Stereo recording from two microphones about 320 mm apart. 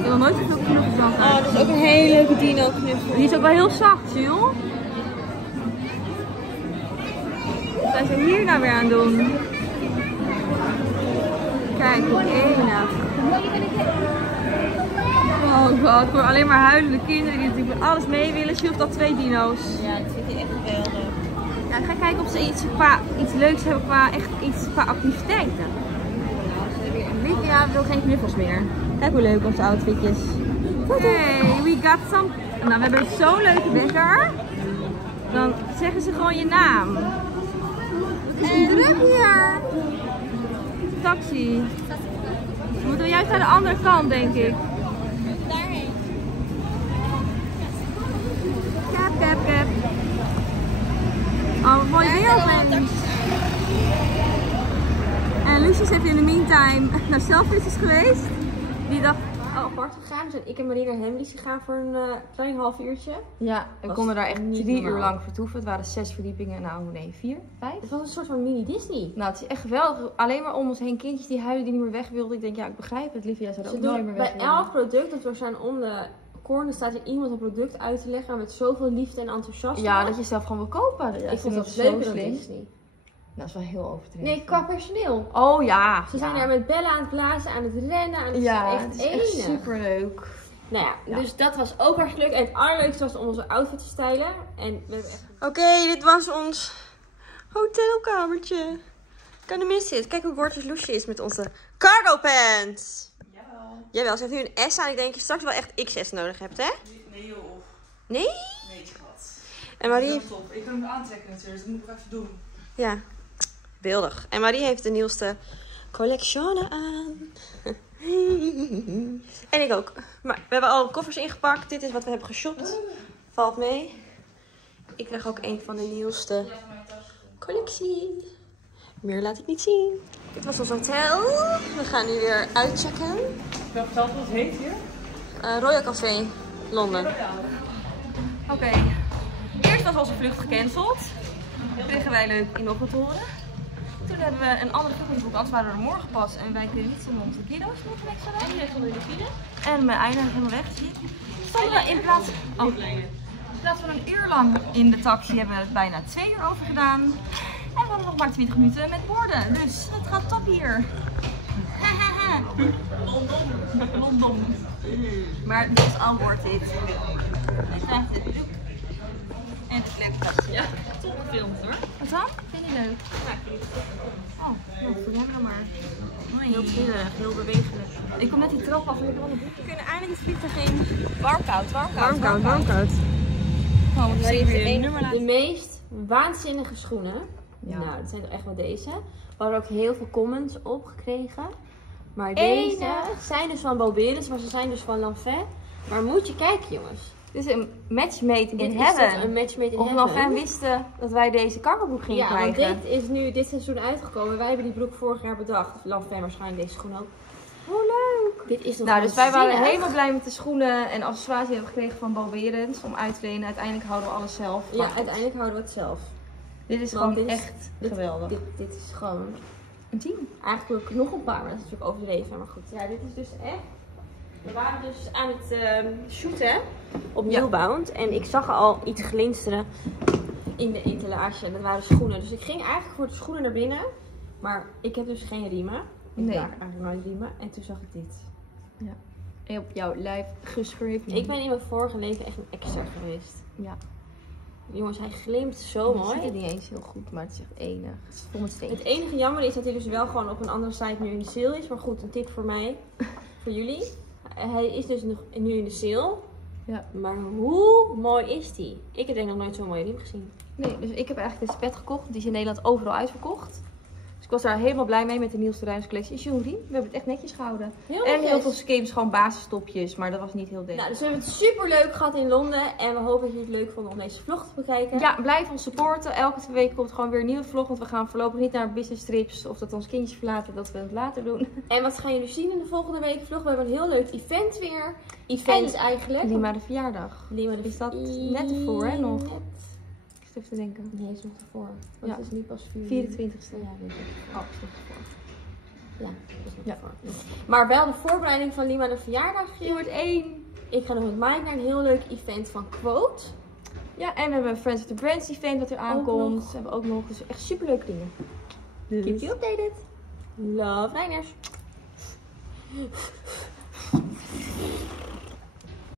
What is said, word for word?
Ik heb nog nooit zoveel knuffeldrank. Oh, dat is ook een hele leuke dino knuffel. Die is ook wel heel zacht, joh. Wat zijn ze hier nou weer aan het doen? Kijk, hoe enig. Oh god, ik hoor alleen maar huilende kinderen die natuurlijk met alles mee willen. Zie of dat twee dino's. Ja, dat vind ik echt geweldig. Ja, ik ga kijken of ze iets, qua, iets leuks hebben qua, echt iets qua activiteiten. Lydia wil geen knuffels meer. Kijk hoe leuk onze outfitjes. Hey, we got some. Nou, we hebben zo'n leuke wekker. Dan zeggen ze gewoon je naam. Het is druk hier. Taxi. We moeten juist naar de andere kant, denk ik. Daarheen. Cap, cap, cap. Oh, wat mooi weer. En Lucius heeft in de meantime naar selfies geweest. Die dacht, oh, apart gegaan. Dus ik en Marie naar Hamleys gegaan voor een uh, klein half uurtje. Ja, we konden daar echt drie normaal. uur lang vertoeven. Het waren zes verdiepingen. Nou, nee, vier, vijf. Het was een soort van mini Disney. Nou, het is echt geweldig. Alleen maar om ons heen kindjes die huilen die niet meer weg wilden. Ik denk, ja, ik begrijp het. Livia zou er ook nooit meer weg willen. Bij elk product dat we zijn om de corner staat er iemand een product uit te leggen met zoveel liefde en enthousiasme. Ja, dat je zelf gewoon wil kopen. Ja, ik vond dat leuker dan Disney. Dat is wel heel overdreven. Nee, qua personeel. Oh ja. Ze zijn ja. er met bellen aan het blazen, aan het rennen. Aan het ja, echt, het is echt superleuk. Nou ja, ja, dus dat was ook hartstikke leuk. En het allerleukste was om onze outfit te stylen. En we echt... Oké, okay, dit was ons hotelkamertje. Kan mis het. Kijk hoe gorgeous Loesje is met onze cargo pants. Jawel. Jawel, ze heeft nu een S aan. Ik denk dat je straks wel echt X S nodig hebt, hè? Nee joh. Nee? Nee, schat. En Marie... Dat is top. Ik kan hem aantrekken natuurlijk, dus dat moet ik even doen. Ja. Beeldig. En Marie heeft de nieuwste collectionen aan. En ik ook. Maar we hebben al koffers ingepakt. Dit is wat we hebben geshopt. Valt mee. Ik krijg ook een van de nieuwste collectie. Meer laat ik niet zien. Dit was ons hotel. We gaan nu weer uitchecken. Ik heb verteld wat het heet hier? Uh, Royal Café, Londen. Oké. Okay. Eerst was onze vlucht gecanceld. Kregen wij leuk in de ochtend horen. Toen hebben we een andere vlucht geboekt, anders waren we er morgen pas. En wij kunnen niet zonder onze kiddo's nog niks aan. En hier stonden in de file. En mijn einde is helemaal weg, zie je. Stonden we in plaats, oh, in plaats van een uur lang in de taxi hebben we het bijna twee uur over gedaan. En we hadden nog maar twintig minuten met borden. Dus het gaat top hier. London. London. Maar het is al worth it. En lekker. Ja, top gefilmd hoor. Wat dan? Vind je leuk? Ja, ik vind het Oh, nou, voor hem dan maar. Mooi. Heel chillig, heel bewegelijk. Ik kom net die trap af en ik wil een boek. We kunnen eindelijk het vliegtuig in. Warm koud, warm koud. Warm koud, warm koud. Oh, we zien weer een nummer laten. De meest waanzinnige schoenen. Ja. Nou, dat zijn toch echt wel deze. We hadden ook heel veel comments op gekregen. Maar Ene. deze zijn dus van Boberis, maar ze zijn dus van Lanvin. Maar moet je kijken jongens. Dit is een matchmade in dit heaven. Is een matchmade in of heaven. Of Lanvin wisten dat wij deze cargobroek gingen ja, krijgen. Ja, want dit is nu dit seizoen uitgekomen. Wij hebben die broek vorig jaar bedacht. Lanvin waarschijnlijk deze schoen ook. Hoe leuk! Dit is nog nou, dus wij waren helemaal blij met de schoenen en accessoires die we hebben gekregen van Balberens om uit te lenen. Uiteindelijk houden we alles zelf. Ja, maar uiteindelijk houden we het zelf. Dit is Want gewoon dit is, echt dit, geweldig. Dit, dit is gewoon een tien. Eigenlijk wil ik nog een paar, maar dat is natuurlijk overdreven. Maar goed, ja, dit is dus echt. We waren dus aan het uh, shooten op Newbound en ik zag al iets glinsteren in de etalage en dat waren schoenen. Dus ik ging eigenlijk voor de schoenen naar binnen, maar ik heb dus geen riemen. Ik nee. draag eigenlijk nooit riemen en toen zag ik dit. Ja. En op jouw lijf geschreven. Ik ben in mijn vorige leven echt een extra geweest. Ja. Jongens, hij glimt zo mooi. Ik zie het niet eens heel goed, maar het is echt enig. Het, is vol met steen. Het enige jammer is dat hij dus wel gewoon op een andere site nu in de sale is. Maar goed, een tip voor mij, voor jullie. Hij is dus nog, nu in de sale. Ja. Maar hoe mooi is die? Ik heb denk nog nooit zo'n mooie riem gezien. Nee, dus ik heb eigenlijk deze pet gekocht. Die is in Nederland overal uitverkocht. Dus ik was daar helemaal blij mee met de nieuwste Ruimse collectie. Jewelry. We hebben het echt netjes gehouden. Heel en heel veel skims, gewoon basisstopjes. Maar dat was niet heel dik. Nou, dus we hebben het super leuk gehad in Londen. En we hopen dat jullie het leuk vonden om deze vlog te bekijken. Ja, blijf ons supporten. Elke twee weken komt gewoon weer een nieuwe vlog. Want we gaan voorlopig niet naar business trips. Of dat ons kindjes verlaten, dat we het later doen. En wat gaan jullie zien in de volgende week vlog? We hebben een heel leuk event weer. Events en eigenlijk. Lima de verjaardag. Lima de is dat net ervoor, hè nog? Net. Even te denken. Nee, het is nog ervoor. Want ja. Het is niet pas vierentwintigste. Ja, weet ik. Oh, het is nog ervoor. Ja, dat is nog ja. ervoor. Maar wel de voorbereiding van Lima de verjaardag. Je wordt één. Ik ga nog met Mike naar een heel leuk event van Quote. Ja, en we hebben een Friends of the Brands event dat er aankomt. We hebben ook nog dus echt super leuke dingen. Dus. Keep you updated. Love Reiners.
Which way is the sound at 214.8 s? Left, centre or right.
Centre.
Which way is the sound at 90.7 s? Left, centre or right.
Centre.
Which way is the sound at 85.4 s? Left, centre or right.
Centre.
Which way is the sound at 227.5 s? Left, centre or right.
Centre.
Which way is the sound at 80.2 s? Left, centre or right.
Centre.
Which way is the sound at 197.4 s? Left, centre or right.
Centre.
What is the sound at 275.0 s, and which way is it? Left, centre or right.
A woman's voice, centre.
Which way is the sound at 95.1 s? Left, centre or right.
Centre.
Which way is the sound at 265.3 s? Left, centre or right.
Centre.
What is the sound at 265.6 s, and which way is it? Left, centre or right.
A woman's voice, centre.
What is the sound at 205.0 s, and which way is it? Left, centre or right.
A woman's voice, centre.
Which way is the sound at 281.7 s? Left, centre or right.
Centre.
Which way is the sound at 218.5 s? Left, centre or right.
Centre.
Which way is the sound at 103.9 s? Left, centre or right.
Centre.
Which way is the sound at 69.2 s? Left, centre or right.
Centre.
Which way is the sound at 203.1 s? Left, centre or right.
Centre.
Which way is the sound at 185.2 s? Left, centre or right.
Centre.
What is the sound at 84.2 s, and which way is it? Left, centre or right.
A woman's voice, centre.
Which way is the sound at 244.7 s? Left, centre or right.
Centre.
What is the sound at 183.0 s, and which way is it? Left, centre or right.
Vehicle, centre.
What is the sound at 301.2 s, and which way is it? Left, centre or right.
A woman's voice, centre.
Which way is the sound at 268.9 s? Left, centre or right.
Centre.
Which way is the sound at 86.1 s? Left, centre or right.
Centre.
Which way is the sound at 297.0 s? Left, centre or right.
Centre.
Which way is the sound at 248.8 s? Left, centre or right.
Centre.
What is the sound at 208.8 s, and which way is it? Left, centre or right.
Speech, centre.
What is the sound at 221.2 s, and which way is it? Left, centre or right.
A woman's voice, centre.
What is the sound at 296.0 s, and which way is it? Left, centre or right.
Speech, right.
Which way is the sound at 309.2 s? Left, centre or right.
Centre.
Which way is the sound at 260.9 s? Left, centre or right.
Centre.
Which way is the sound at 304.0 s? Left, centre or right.
Centre.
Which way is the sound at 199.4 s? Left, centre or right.
Centre.